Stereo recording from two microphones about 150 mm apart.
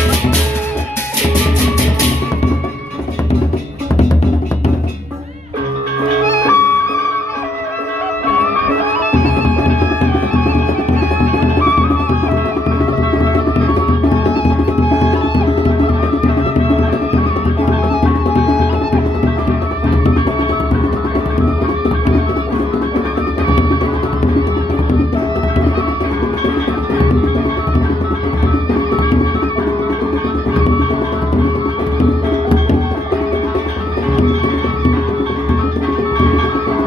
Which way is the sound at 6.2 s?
20° left (ahead or behind).